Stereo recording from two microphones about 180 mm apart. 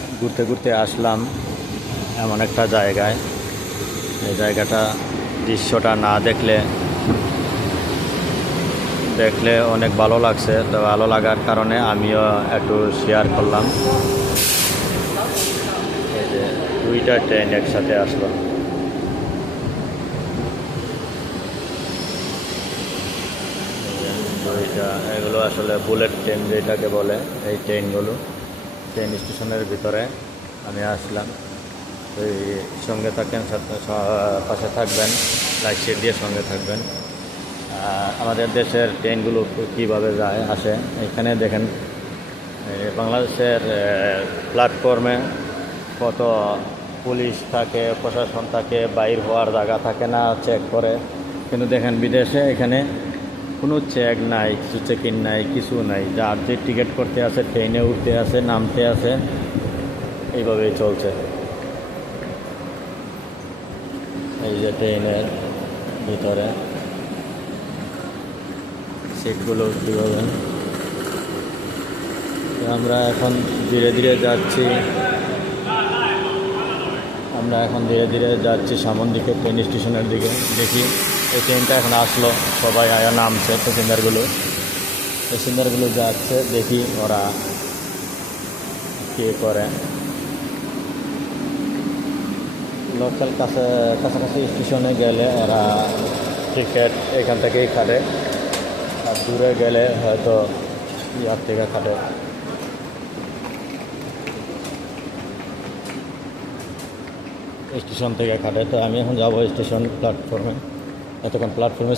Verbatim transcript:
ঘুরতে ঘুরতে আসলাম এমন একটা জায়গায়, এই জায়গাটা দৃশ্যটা না দেখলে দেখলে অনেক ভালো লাগছে। তো ভালো লাগার কারণে আমিও একটু শেয়ার করলাম। এই যে দুইটা ট্রেন একসাথে আসলো। দুইটা এগুলো আসলে বুলেট ট্রেন যেটাকে বলে, এই ট্রেনগুলো ট্রেন স্টেশনের ভিতরে আমি আসলাম। তো এই সঙ্গে থাকেন, পাশে থাকবেন, লাইক শেয়ার দিয়ে সঙ্গে থাকবেন। আমাদের দেশের ট্রেনগুলো কীভাবে যায় আসে এখানে দেখেন। বাংলাদেশের প্ল্যাটফর্মে কত পুলিশ থাকে, প্রশাসন থাকে, বাইর হওয়ার জায়গা থাকে না, চেক করে। কিন্তু দেখেন বিদেশে এখানে কোনো চেক নাই, কিছু চেক ইন নাই, কিছু নাই। যার যে টিকিট করতে আছে, ট্রেনে উঠতে আছে, নামতে আছে, এইভাবেই চলছে। এই যে ট্রেনের ভিতরে সিটগুলো কীভাবে, আমরা এখন ধীরে ধীরে যাচ্ছি আমরা এখন ধীরে ধীরে যাচ্ছি সামন দিকে, ট্রেন স্টেশনের দিকে। দেখি এই ট্রেনটা এখন আসলো, সবাই আয়া নামছে, প্যাসেঞ্জারগুলো প্যাসেঞ্জারগুলো যাচ্ছে। দেখি ওরা কী করে। লোকাল কাছে কাছাকাছি স্টেশনে গেলে এরা টিকিট এখান থেকেই কাটে, আর দূরে গেলে হয়তো ইয়ার থেকে কাটে। স্টেশন থেকে কাটে। তো আমি এখন যাবো স্টেশন প্ল্যাটফর্মে। এতক্ষণ প্ল্যাটফর্মে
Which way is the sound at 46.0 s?
5° left (ahead or behind).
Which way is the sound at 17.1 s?
10° left (ahead or behind).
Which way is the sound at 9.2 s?
5° left (ahead or behind).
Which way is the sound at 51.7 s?
10° left (ahead or behind).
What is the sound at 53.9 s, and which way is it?
Speech, 15° left (ahead or behind).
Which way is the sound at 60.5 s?
10° left (ahead or behind).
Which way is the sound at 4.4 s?
5° left (ahead or behind).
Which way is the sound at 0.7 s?
15° left (ahead or behind).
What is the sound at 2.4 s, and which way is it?
Speech, 10° left (ahead or behind).